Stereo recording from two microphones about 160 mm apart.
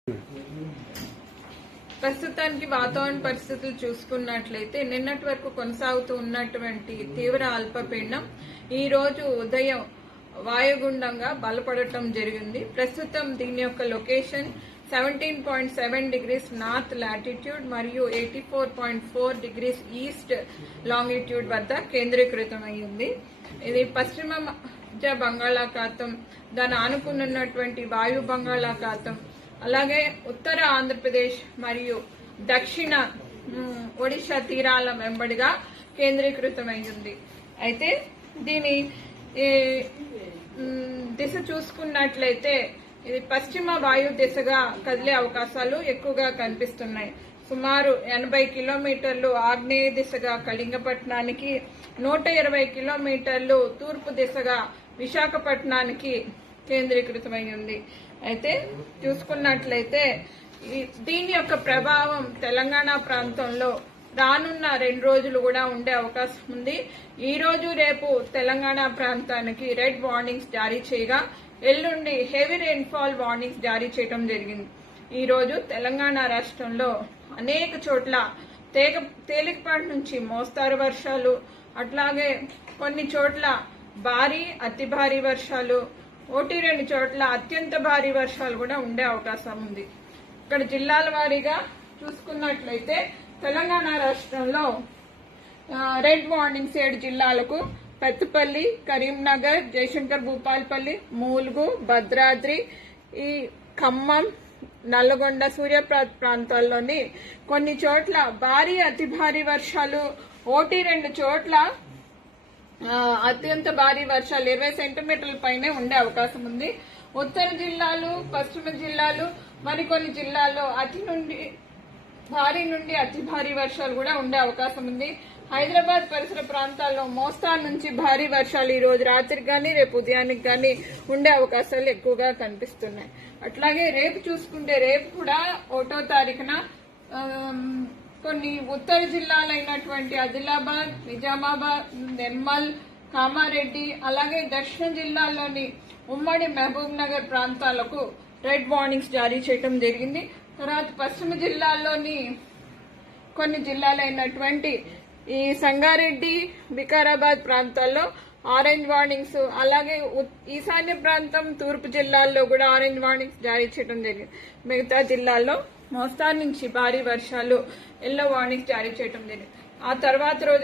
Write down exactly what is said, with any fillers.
ప్రస్తుతానికి వాతావరణ పరిస్థితులు చూసుకున్నట్లయితే నిన్నటి వరకు కొనసాగుతూ ఉన్నటువంటి తీవ్ర అల్పపీడనం ఈ రోజు ఉదయం వాయుగుండంగా బలపడటం జరిగింది. ప్రస్తుతం దీని యొక్క location seventeen point seven degrees north latitude మరియు eighty four point four degrees east longitude వద్ద కేంద్రీకృతమైంది. ఇది పశ్చిమ మధ్య బంగాళాఖాతం, దాని ఆనుకున్నటువంటి వాయు బంగాళాఖాతం, అలాగే ఉత్తర ఆంధ్రప్రదేశ్ మరియు దక్షిణ ఒడిశా తీరాల వెంబడిగా కేంద్రీకృతమైంది. అయితే దీని దిశ చూసుకున్నట్లయితే ఇది పశ్చిమ వాయు దిశగా కదిలే అవకాశాలు ఎక్కువగా కనిపిస్తున్నాయి. సుమారు ఎనభై కిలోమీటర్లు ఆగ్నేయ దిశగా కళింగపట్నానికి, నూట ఇరవై కిలోమీటర్లు తూర్పు దిశగా విశాఖపట్నానికి కేంద్రీకృతమై ఉంది. అయితే చూసుకున్నట్లయితే దీని యొక్క ప్రభావం తెలంగాణ ప్రాంతంలో రానున్న రెండు రోజులు కూడా ఉండే అవకాశం ఉంది. ఈ రోజు రేపు తెలంగాణ ప్రాంతానికి రెడ్ వార్నింగ్స్ జారీ చేయగా ఎల్లుండి హెవీ రెయిన్ఫాల్ వార్నింగ్స్ జారీ చేయడం జరిగింది. ఈ రోజు తెలంగాణ రాష్ట్రంలో అనేక చోట్ల తేగ తేలికపాటి నుంచి మోస్తారు వర్షాలు, అట్లాగే కొన్ని చోట్ల భారీ అతి భారీ వర్షాలు, ఒకటి రెండు చోట్ల అత్యంత భారీ వర్షాలు కూడా ఉండే అవకాశం ఉంది. ఇక్కడ జిల్లాల వారీగా చూసుకున్నట్లయితే తెలంగాణ రాష్ట్రంలో రెడ్ వార్నింగ్స్ ఏడు జిల్లాలకు పెద్దపల్లి, కరీంనగర్, జయశంకర్ భూపాలపల్లి, ములుగు, భద్రాద్రి, ఈ ఖమ్మం, నల్లగొండ, సూర్యాపేట ప్రాంతాల్లోని కొన్ని చోట్ల భారీ అతి భారీ వర్షాలు, ఒకటి రెండు చోట్ల అత్యంత భారీ వర్షాలు ఇరవై సెంటీమీటర్ల పైనే ఉండే అవకాశం ఉంది. ఉత్తర జిల్లాలు, పశ్చిమ జిల్లాలు, మరికొన్ని జిల్లాల్లో అతి నుండి భారీ నుండి అతి భారీ వర్షాలు కూడా ఉండే అవకాశం ఉంది. హైదరాబాద్ పరిసర ప్రాంతాల్లో మోస్తారు నుంచి భారీ వర్షాలు ఈ రోజు రాత్రికి కానీ రేపు ఉదయానికి కానీ ఉండే అవకాశాలు ఎక్కువగా కనిపిస్తున్నాయి. అట్లాగే రేపు చూసుకుంటే రేపు కూడా ఒకటో తారీఖున కొన్ని ఉత్తర జిల్లాలైనటువంటి ఆదిలాబాద్, నిజామాబాద్, నిర్మల్, కామారెడ్డి, అలాగే దక్షిణ జిల్లాల్లోని ఉమ్మడి మహబూబ్ నగర్ ప్రాంతాలకు రెడ్ వార్నింగ్స్ జారీ చేయడం జరిగింది. తర్వాత పశ్చిమ జిల్లాల్లోని కొన్ని జిల్లాలైనటువంటి ఈ సంగారెడ్డి, వికారాబాద్ ప్రాంతాల్లో ఆరెంజ్ వార్నింగ్స్, అలాగే ఈశాన్య ప్రాంతం తూర్పు జిల్లాల్లో కూడా ఆరెంజ్ వార్నింగ్స్ జారీ చేయడం జరిగింది. మిగతా జిల్లాల్లో మోస్తారు నుంచి భారీ వర్షాలు ఎల్లో వార్నింగ్స్ జారీ చేయడం జరిగింది. ఆ తర్వాత రోజు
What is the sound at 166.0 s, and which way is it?
A woman's voice, 10° right (ahead or behind).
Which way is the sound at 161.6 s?
50° right (ahead or behind).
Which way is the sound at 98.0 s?
40° right (ahead or behind).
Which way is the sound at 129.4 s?
60° right (ahead or behind).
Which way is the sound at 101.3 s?
50° right (ahead or behind).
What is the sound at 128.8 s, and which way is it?
A woman's voice, 45° right (ahead or behind).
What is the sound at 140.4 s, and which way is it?
A man's voice, centre (ahead or behind).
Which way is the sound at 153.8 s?
15° right (ahead or behind).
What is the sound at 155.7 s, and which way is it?
Speech, 60° right (ahead or behind).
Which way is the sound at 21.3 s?
Centre (ahead or behind).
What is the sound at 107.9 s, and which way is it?
A woman's voice, 55° right (ahead or behind).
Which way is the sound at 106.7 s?
60° right (ahead or behind).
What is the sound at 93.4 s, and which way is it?
A woman's voice, 5° right (ahead or behind).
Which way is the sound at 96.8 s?
Centre (ahead or behind).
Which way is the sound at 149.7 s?
Centre (ahead or behind).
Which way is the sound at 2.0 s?
Centre (ahead or behind).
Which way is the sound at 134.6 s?
Centre (ahead or behind).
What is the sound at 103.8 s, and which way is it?
A woman's voice, 75° right (ahead or behind).